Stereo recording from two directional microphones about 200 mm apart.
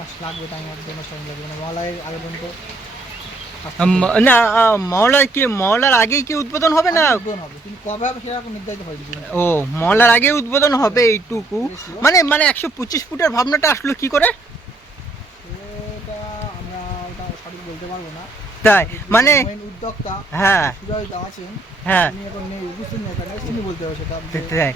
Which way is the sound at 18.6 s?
10° left (ahead or behind).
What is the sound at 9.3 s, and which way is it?
Speech, 10° left (ahead or behind).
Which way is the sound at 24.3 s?
10° left (ahead or behind).